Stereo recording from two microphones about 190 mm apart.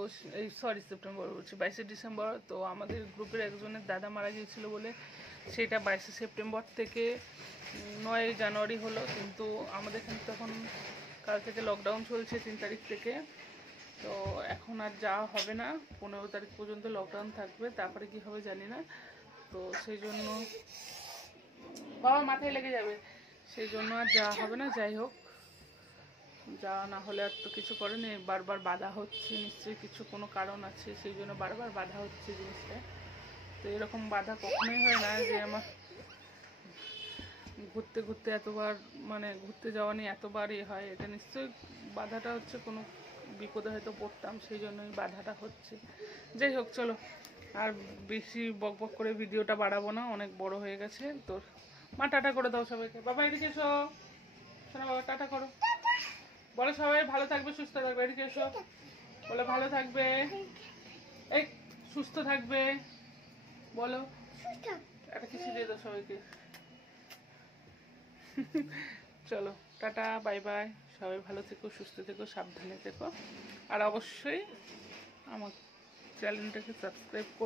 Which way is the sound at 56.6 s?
25° left (ahead or behind).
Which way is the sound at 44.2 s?
10° right (ahead or behind).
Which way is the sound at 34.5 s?
10° right (ahead or behind).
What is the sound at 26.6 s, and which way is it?
Speech, 10° right (ahead or behind).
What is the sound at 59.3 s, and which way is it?
A woman's voice, 20° left (ahead or behind).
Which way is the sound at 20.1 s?
60° right (ahead or behind).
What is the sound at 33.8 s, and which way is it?
Speech, 10° left (ahead or behind).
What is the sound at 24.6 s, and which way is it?
Speech, 5° right (ahead or behind).